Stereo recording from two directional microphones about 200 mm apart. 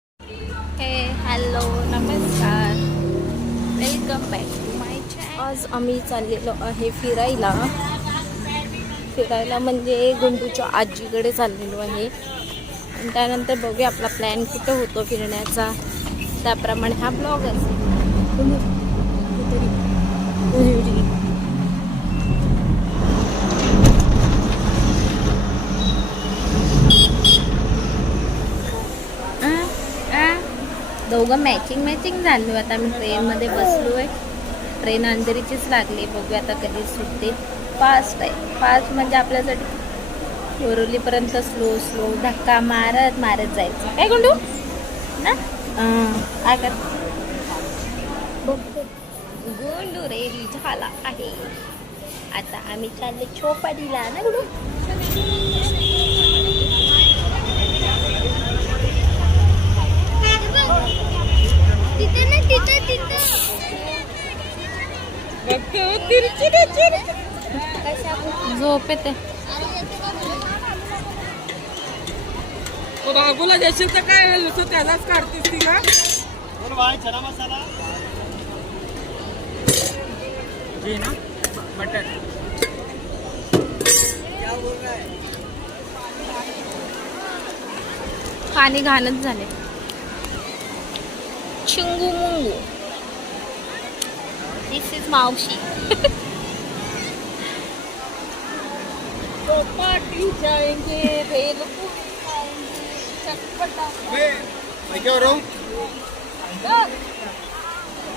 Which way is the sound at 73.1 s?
55° right (ahead or behind).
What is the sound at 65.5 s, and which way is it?
Speech, 45° right (ahead or behind).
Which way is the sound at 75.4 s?
35° right (ahead or behind).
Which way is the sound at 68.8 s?
Centre (ahead or behind).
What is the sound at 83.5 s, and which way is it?
Glass, 5° left (ahead or behind).